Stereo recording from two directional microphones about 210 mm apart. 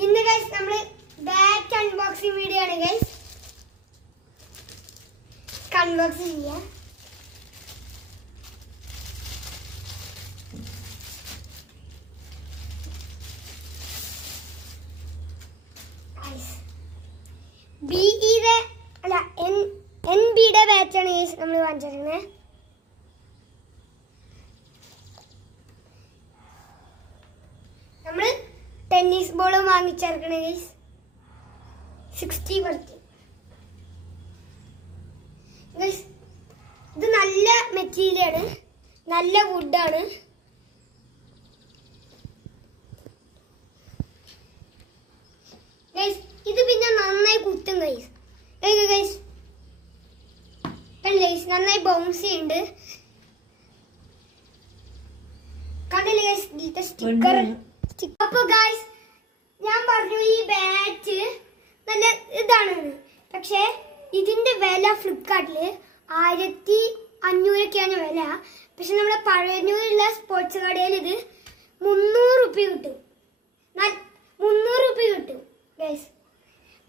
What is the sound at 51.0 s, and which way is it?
A child's voice, 25° right (ahead or behind).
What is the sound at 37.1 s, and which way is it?
A child's voice, 10° right (ahead or behind).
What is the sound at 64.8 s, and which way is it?
A child's voice, 15° right (ahead or behind).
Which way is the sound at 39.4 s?
25° right (ahead or behind).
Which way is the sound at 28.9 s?
10° right (ahead or behind).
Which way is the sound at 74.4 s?
10° right (ahead or behind).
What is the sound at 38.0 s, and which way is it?
A child's voice, 30° right (ahead or behind).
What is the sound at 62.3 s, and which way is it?
A child's voice, 15° right (ahead or behind).